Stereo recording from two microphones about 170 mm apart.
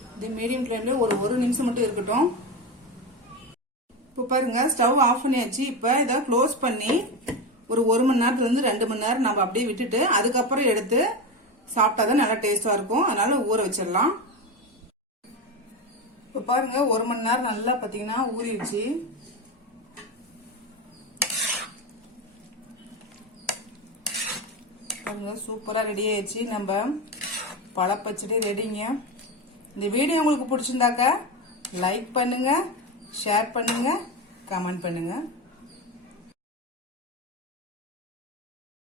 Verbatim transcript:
இது மீடியம் ஃப்ளேம்ல ஒரு ஒரு நிமிஷம் மட்டும் இருக்கட்டும். இப்போ பாருங்க ஸ்டவ் ஆஃப் பண்ணியாச்சு. இப்போ இதை க்ளோஸ் பண்ணி ஒரு ஒரு மணி நேரத்துல இருந்து ரெண்டு மணி நேரம் நம்ம அப்படியே விட்டுட்டு அதுக்கப்புறம் எடுத்து சாப்பிட்டாதான் நல்லா டேஸ்டா இருக்கும். அதனால ஊற வச்சிடலாம். இப்ப பாருங்க ஒரு மணி நேரம் நல்லா பாத்தீங்கன்னா ஊறிடுச்சு. பாருங்க சூப்பரா ரெடி ஆயிடுச்சு. நம்ம பழப்பச்சடி ரெடிங்க. இந்த வீடியோ உங்களுக்கு பிடிச்சிருந்தாக்க லைக் பண்ணுங்க, ஷேர் பண்ணுங்க, கமெண்ட் பண்ணுங்க.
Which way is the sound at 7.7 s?
45° right (ahead or behind).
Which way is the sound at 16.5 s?
35° left (ahead or behind).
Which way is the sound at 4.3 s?
45° right (ahead or behind).